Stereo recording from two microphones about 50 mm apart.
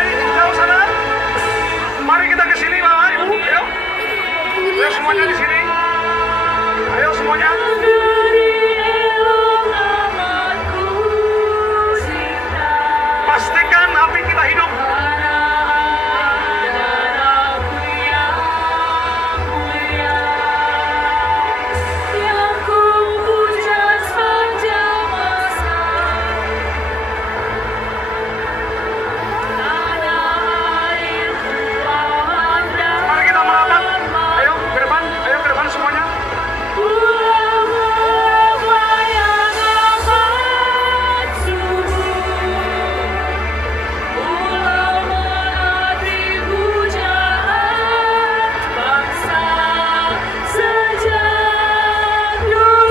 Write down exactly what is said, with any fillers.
Jauh sana. Mari kita ke sini Bapak Ibu, ayo. Ayo semuanya di sini. Ayo semuanya. Pastikan api kita hidup.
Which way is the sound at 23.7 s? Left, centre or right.
Centre.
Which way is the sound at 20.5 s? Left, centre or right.
Centre.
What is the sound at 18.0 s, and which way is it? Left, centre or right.
Music, centre.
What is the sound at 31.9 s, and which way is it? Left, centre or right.
Music, centre.